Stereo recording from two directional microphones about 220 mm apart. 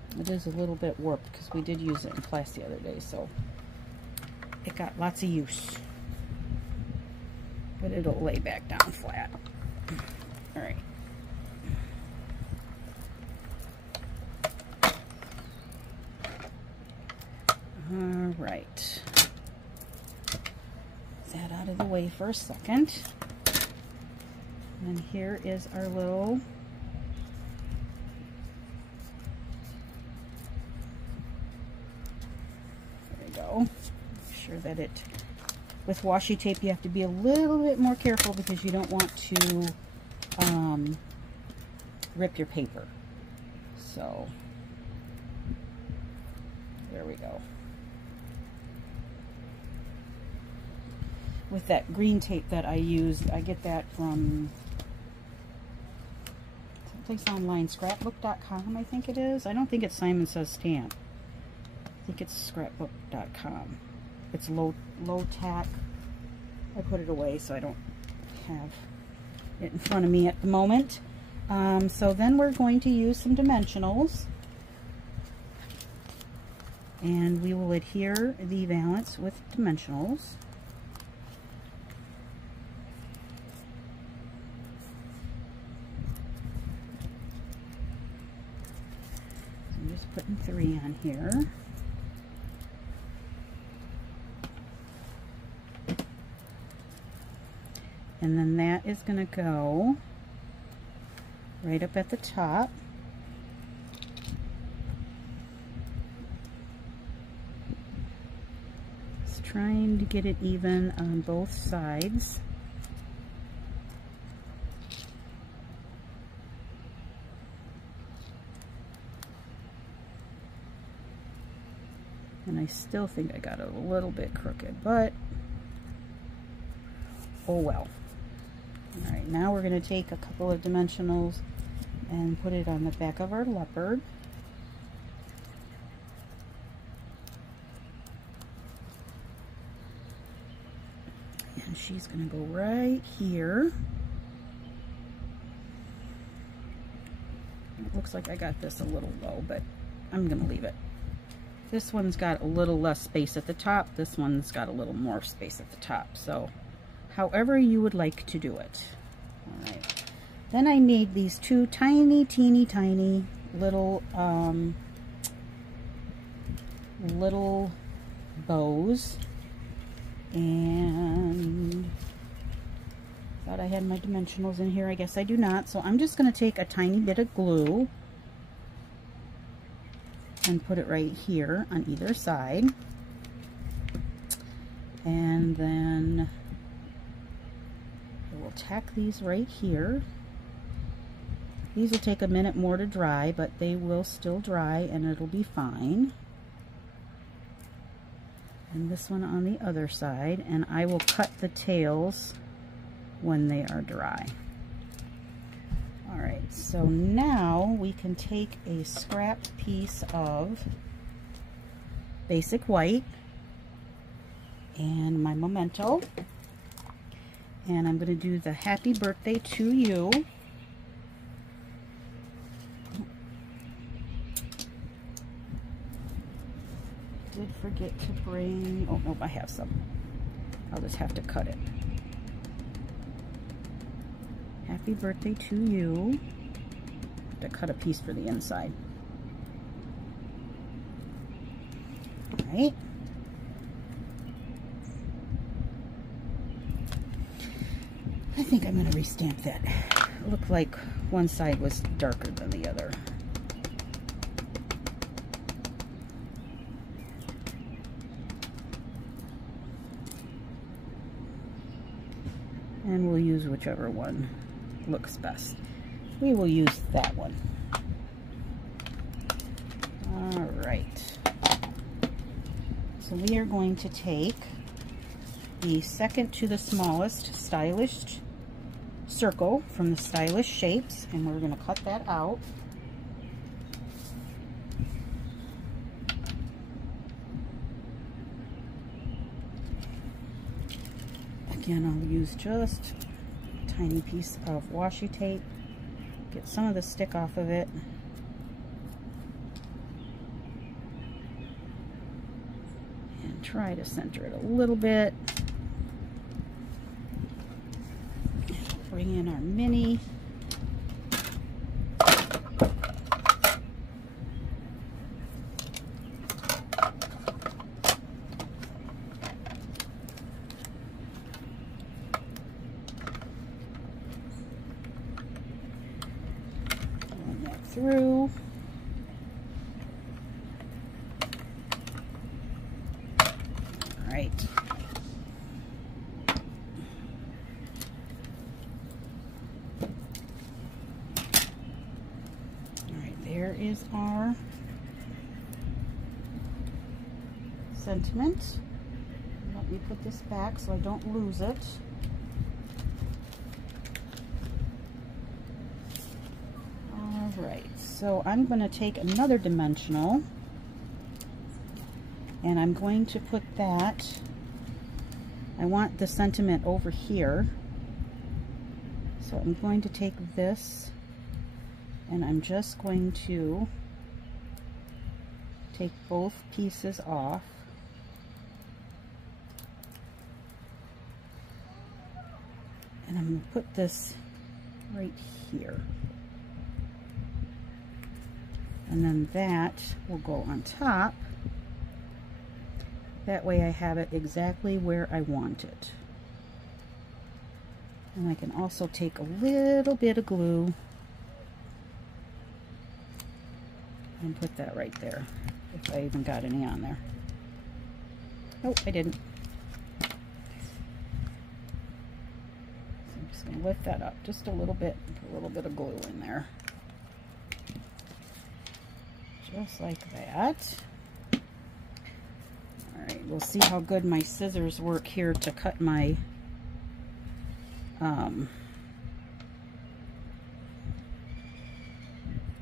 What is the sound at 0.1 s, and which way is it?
Speech, 20° right (ahead or behind).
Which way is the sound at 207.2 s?
30° right (ahead or behind).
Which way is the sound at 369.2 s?
15° right (ahead or behind).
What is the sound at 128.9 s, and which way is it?
Speech, 10° right (ahead or behind).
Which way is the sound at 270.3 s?
10° right (ahead or behind).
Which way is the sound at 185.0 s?
20° right (ahead or behind).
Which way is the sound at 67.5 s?
Centre (ahead or behind).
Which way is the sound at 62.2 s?
5° right (ahead or behind).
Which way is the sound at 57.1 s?
20° right (ahead or behind).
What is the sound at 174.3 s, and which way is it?
Speech, 10° right (ahead or behind).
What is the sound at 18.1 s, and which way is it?
Speech, 5° right (ahead or behind).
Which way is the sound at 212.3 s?
10° right (ahead or behind).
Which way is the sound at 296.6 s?
10° right (ahead or behind).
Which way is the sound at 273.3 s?
20° right (ahead or behind).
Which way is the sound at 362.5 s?
25° right (ahead or behind).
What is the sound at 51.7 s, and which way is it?
Speech, 25° right (ahead or behind).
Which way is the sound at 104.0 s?
20° left (ahead or behind).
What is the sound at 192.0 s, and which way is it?
Speech, 20° right (ahead or behind).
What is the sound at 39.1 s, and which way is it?
Speech, 20° right (ahead or behind).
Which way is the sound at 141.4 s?
10° right (ahead or behind).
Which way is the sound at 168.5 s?
20° right (ahead or behind).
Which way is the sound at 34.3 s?
10° right (ahead or behind).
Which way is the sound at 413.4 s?
5° right (ahead or behind).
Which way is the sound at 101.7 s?
10° right (ahead or behind).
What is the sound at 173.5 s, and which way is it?
Speech, 25° right (ahead or behind).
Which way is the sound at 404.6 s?
Centre (ahead or behind).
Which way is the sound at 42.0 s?
20° right (ahead or behind).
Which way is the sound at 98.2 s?
10° right (ahead or behind).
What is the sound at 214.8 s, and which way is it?
Speech, 20° right (ahead or behind).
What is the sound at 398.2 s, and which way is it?
Speech, 15° right (ahead or behind).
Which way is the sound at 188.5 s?
20° right (ahead or behind).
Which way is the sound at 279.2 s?
10° right (ahead or behind).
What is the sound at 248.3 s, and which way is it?
Speech, 15° right (ahead or behind).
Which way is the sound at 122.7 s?
10° right (ahead or behind).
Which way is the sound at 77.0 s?
5° right (ahead or behind).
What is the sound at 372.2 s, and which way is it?
Speech, 20° right (ahead or behind).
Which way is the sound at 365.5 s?
15° right (ahead or behind).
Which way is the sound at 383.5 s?
10° right (ahead or behind).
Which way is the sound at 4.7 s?
5° right (ahead or behind).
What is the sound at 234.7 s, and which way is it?
Speech, 10° right (ahead or behind).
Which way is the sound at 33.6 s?
20° right (ahead or behind).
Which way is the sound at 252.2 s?
25° left (ahead or behind).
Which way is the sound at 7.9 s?
5° right (ahead or behind).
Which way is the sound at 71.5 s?
15° right (ahead or behind).